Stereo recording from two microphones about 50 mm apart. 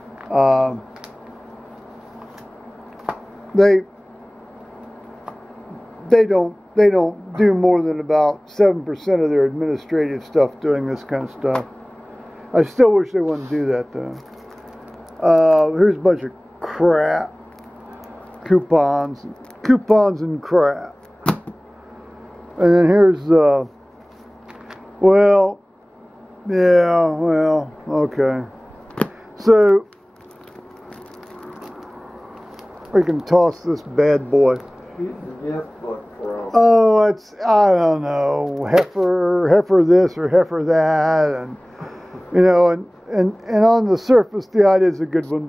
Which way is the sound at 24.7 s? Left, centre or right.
Centre.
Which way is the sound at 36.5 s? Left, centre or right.
Centre.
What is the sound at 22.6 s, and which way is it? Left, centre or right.
Speech, centre.